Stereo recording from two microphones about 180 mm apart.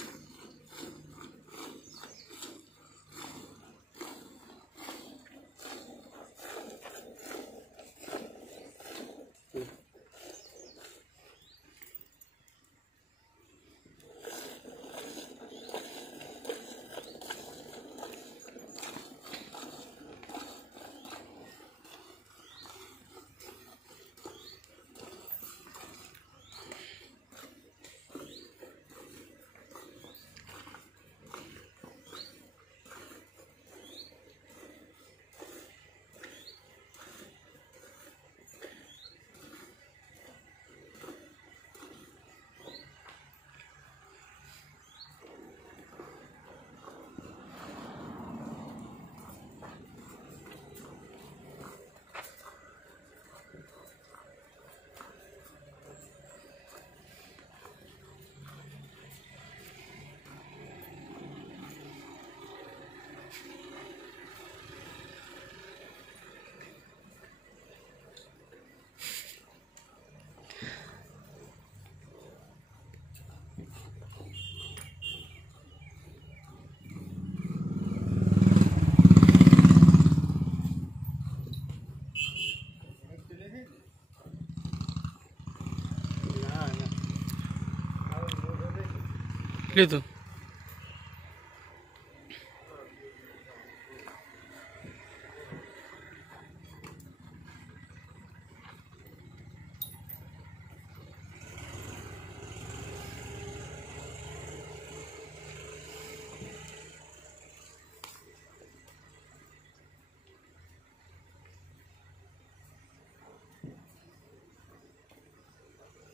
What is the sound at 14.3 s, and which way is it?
Vehicle, 35° left (ahead or behind).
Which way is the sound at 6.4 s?
30° left (ahead or behind).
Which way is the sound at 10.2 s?
35° left (ahead or behind).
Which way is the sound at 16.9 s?
30° left (ahead or behind).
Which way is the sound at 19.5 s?
30° left (ahead or behind).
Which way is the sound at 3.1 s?
30° left (ahead or behind).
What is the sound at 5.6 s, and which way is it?
Wild animals, 30° left (ahead or behind).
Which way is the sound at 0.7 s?
25° left (ahead or behind).